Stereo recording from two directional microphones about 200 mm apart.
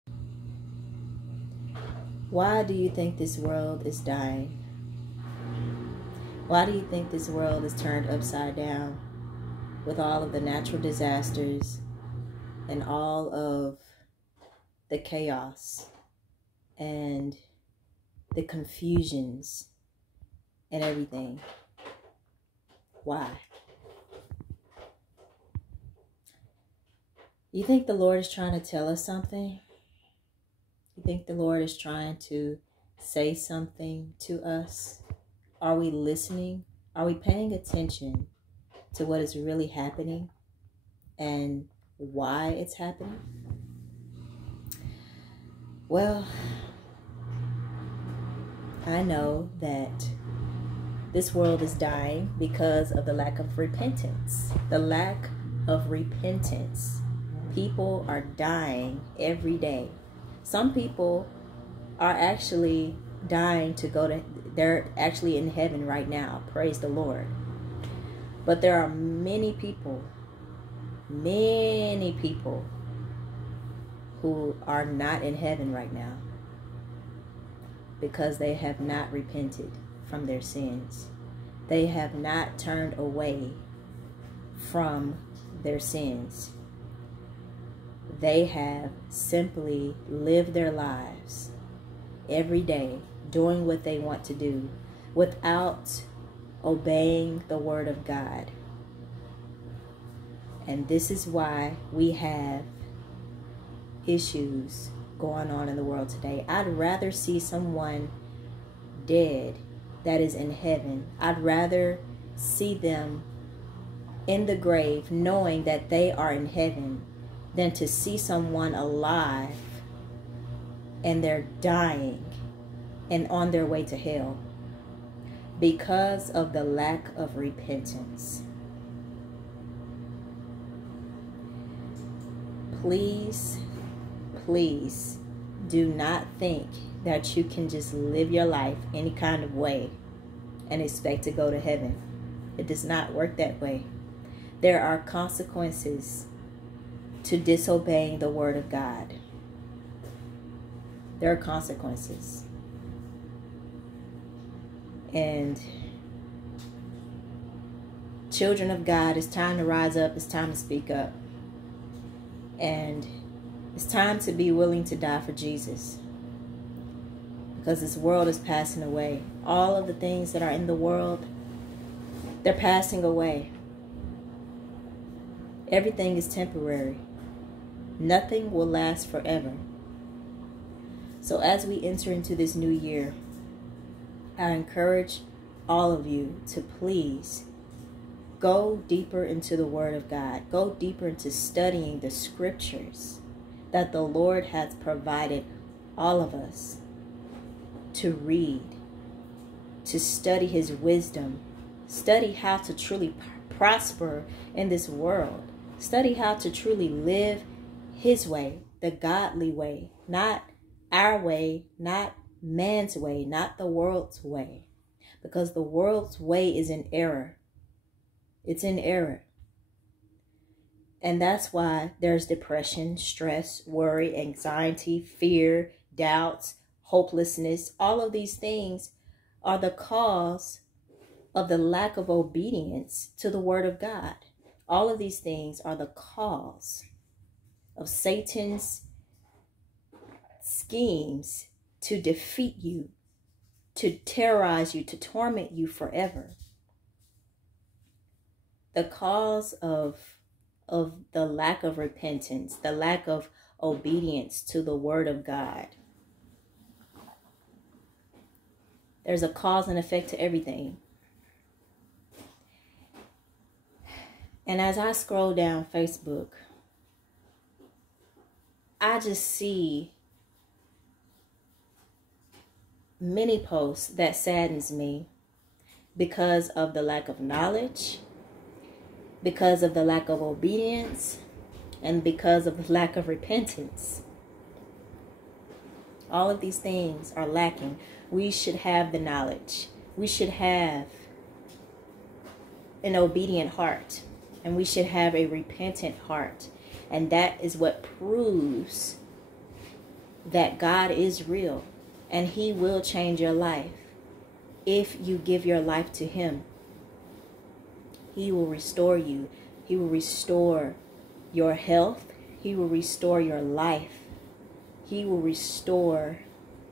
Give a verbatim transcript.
Why do you think this world is dying? Why do you think this world is turned upside down with all of the natural disasters and all of the chaos and the confusions and everything? Why? You think the Lord is trying to tell us something? You think the Lord is trying to say something to us? Are we listening? Are we paying attention to what is really happening and why it's happening? Well, I know that this world is dying because of the lack of repentance. The lack of repentance. People are dying every day. Some people are actually dying to go to, they're actually in heaven right now. Praise the Lord. But there are many people, many people who are not in heaven right now because they have not repented from their sins. They have not turned away from their sins. They have simply lived their lives every day doing what they want to do without obeying the word of God. And this is why we have issues going on in the world today. I'd rather see someone dead that is in heaven. I'd rather see them in the grave knowing that they are in heaven than to see someone alive and they're dying and on their way to hell because of the lack of repentance. Please, please do not think that you can just live your life any kind of way and expect to go to heaven. It does not work that way. There are consequences to disobeying the word of God. There are consequences. And children of God, it's time to rise up. It's time to speak up. And it's time to be willing to die for Jesus. Because this world is passing away. All of the things that are in the world, they're passing away. Everything is temporary. Nothing will last forever. So as we enter into this new year, I encourage all of you to please go deeper into the Word of God. Go deeper into studying the scriptures that the Lord has provided all of us to read, to study His wisdom, study how to truly prosper in this world, study how to truly live His way, the godly way, not our way, not man's way, not the world's way, because the world's way is in error. It's in error. And that's why there's depression, stress, worry, anxiety, fear, doubts, hopelessness. All of these things are the cause of the lack of obedience to the Word of God. All of these things are the cause of Satan's schemes to defeat you, to terrorize you, to torment you forever. The cause of, of the lack of repentance, the lack of obedience to the Word of God. There's a cause and effect to everything. And as I scroll down Facebook, I just see many posts that saddens me because of the lack of knowledge, because of the lack of obedience, and because of the lack of repentance. All of these things are lacking. We should have the knowledge. We should have an obedient heart. And we should have a repentant heart. And that is what proves that God is real. And He will change your life. If you give your life to Him, He will restore you. He will restore your health. He will restore your life. He will restore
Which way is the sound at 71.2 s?
20° left (ahead or behind).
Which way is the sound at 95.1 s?
20° left (ahead or behind).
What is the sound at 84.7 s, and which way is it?
A woman's voice, 20° left (ahead or behind).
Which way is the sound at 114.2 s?
20° left (ahead or behind).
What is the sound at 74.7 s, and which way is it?
Speech, 15° left (ahead or behind).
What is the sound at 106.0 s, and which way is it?
A woman's voice, 15° left (ahead or behind).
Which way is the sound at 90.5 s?
20° left (ahead or behind).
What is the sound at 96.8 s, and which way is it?
A woman's voice, 20° left (ahead or behind).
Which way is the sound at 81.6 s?
15° left (ahead or behind).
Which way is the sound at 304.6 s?
15° left (ahead or behind).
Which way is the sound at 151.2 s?
20° left (ahead or behind).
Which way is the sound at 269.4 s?
20° left (ahead or behind).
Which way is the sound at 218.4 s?
20° left (ahead or behind).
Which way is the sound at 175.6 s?
15° left (ahead or behind).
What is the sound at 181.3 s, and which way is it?
A woman's voice, 20° left (ahead or behind).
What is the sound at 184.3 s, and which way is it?
A woman's voice, 20° left (ahead or behind).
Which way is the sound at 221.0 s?
15° left (ahead or behind).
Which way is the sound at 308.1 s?
15° left (ahead or behind).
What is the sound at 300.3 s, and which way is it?
Speech, 15° left (ahead or behind).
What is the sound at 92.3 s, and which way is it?
A woman's voice, 20° left (ahead or behind).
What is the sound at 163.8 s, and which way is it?
A woman's voice, 15° left (ahead or behind).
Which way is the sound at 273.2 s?
20° left (ahead or behind).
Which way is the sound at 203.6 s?
15° left (ahead or behind).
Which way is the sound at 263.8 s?
15° left (ahead or behind).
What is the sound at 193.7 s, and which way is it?
A woman's voice, 20° left (ahead or behind).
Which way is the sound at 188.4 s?
20° left (ahead or behind).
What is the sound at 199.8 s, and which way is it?
A woman's voice, 15° left (ahead or behind).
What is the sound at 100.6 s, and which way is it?
A woman's voice, 15° left (ahead or behind).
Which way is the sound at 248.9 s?
15° left (ahead or behind).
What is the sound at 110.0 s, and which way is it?
A woman's voice, 20° left (ahead or behind).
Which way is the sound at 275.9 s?
15° left (ahead or behind).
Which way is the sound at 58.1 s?
15° left (ahead or behind).